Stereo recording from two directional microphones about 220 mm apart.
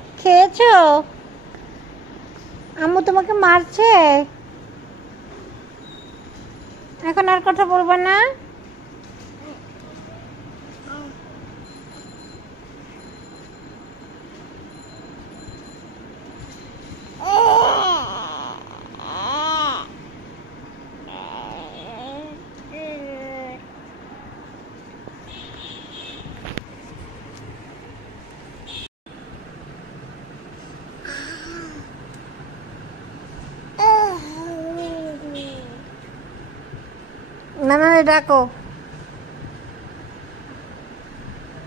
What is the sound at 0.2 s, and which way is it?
Speech, 10° right (ahead or behind).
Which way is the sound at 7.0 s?
5° right (ahead or behind).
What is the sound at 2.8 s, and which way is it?
Speech, 5° right (ahead or behind).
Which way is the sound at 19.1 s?
15° left (ahead or behind).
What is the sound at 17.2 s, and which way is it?
Baby cry, 20° left (ahead or behind).